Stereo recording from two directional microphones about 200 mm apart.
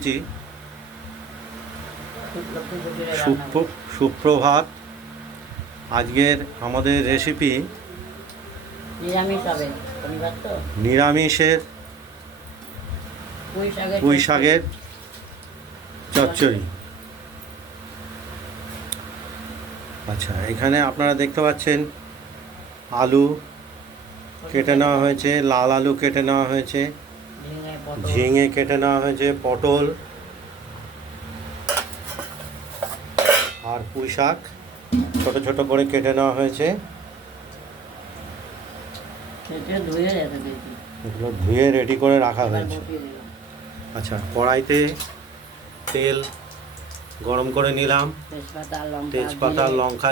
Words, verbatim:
সুপ্রভাত। আজকের আমাদের রেসিপি নিরামিষের পুঁই শাকের চচ্চড়ি। আচ্ছা, এখানে আপনারা দেখতে পাচ্ছেন আলু কেটে নেওয়া হয়েছে, লাল আলু কেটে নেওয়া হয়েছে, ঝিঙে কেটে নেওয়া হয়েছে, পটল আর পুঁই শাক ছোটো ছোটো করে কেটে নেওয়া হয়েছে। এগুলো ধুয়ে রেডি করে রাখা হয়েছে। আচ্ছা, কড়াইতে তেল গরম করে নিলাম, তেজপাতা, লঙ্কা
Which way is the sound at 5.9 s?
20° right (ahead or behind).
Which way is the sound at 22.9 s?
15° right (ahead or behind).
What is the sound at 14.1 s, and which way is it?
Speech, 20° right (ahead or behind).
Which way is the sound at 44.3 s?
20° right (ahead or behind).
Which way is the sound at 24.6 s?
20° right (ahead or behind).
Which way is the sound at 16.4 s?
25° right (ahead or behind).